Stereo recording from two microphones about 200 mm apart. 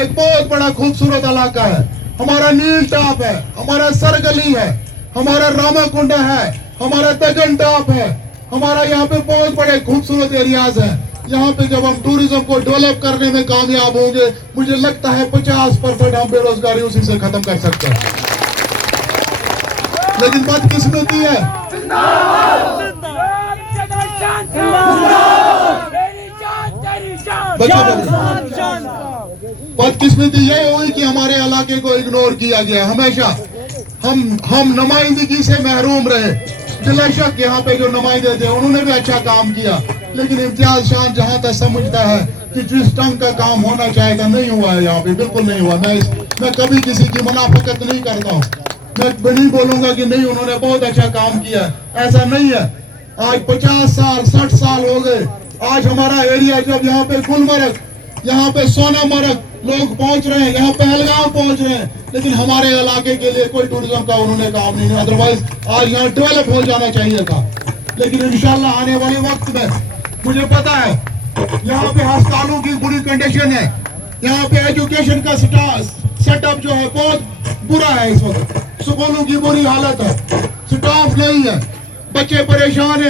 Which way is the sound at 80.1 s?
55° right (ahead or behind).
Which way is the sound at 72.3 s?
55° right (ahead or behind).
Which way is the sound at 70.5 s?
60° right (ahead or behind).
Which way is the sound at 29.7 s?
25° right (ahead or behind).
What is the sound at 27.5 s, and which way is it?
Speech, 30° right (ahead or behind).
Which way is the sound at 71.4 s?
5° right (ahead or behind).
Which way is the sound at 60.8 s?
30° right (ahead or behind).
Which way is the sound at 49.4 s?
15° right (ahead or behind).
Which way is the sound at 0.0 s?
15° right (ahead or behind).